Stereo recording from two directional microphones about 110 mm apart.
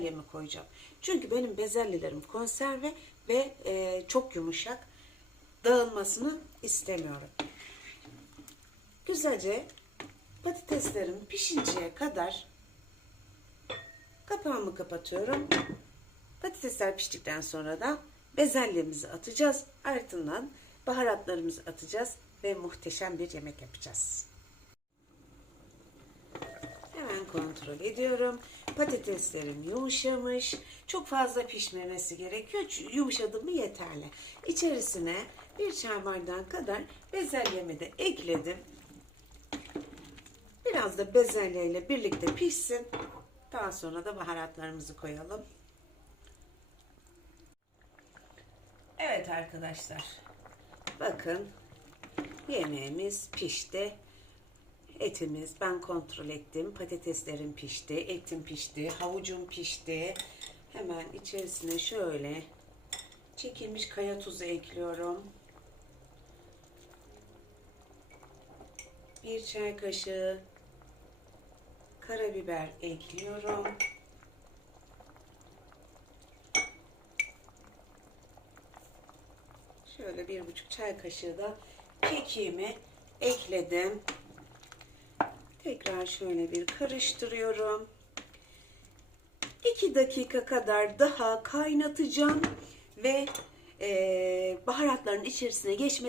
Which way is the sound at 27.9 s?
40° left (ahead or behind).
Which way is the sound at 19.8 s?
Centre (ahead or behind).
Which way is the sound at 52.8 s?
20° left (ahead or behind).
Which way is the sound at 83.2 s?
20° right (ahead or behind).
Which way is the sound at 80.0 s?
10° left (ahead or behind).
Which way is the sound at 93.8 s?
5° left (ahead or behind).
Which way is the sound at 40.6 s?
30° left (ahead or behind).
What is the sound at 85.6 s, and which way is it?
Speech, 15° left (ahead or behind).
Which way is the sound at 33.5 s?
25° left (ahead or behind).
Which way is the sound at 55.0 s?
20° left (ahead or behind).